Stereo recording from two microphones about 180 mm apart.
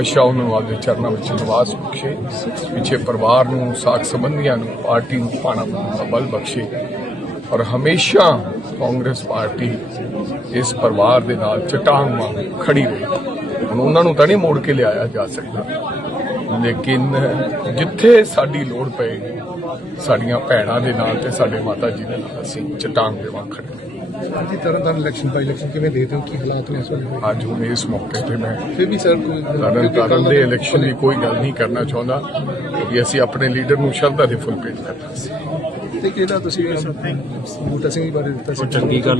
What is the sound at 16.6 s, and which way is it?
Speech, 5° right (ahead or behind).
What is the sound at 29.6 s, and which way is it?
A man's voice, 5° right (ahead or behind).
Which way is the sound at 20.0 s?
5° right (ahead or behind).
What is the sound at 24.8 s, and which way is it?
A man's voice, 65° left (ahead or behind).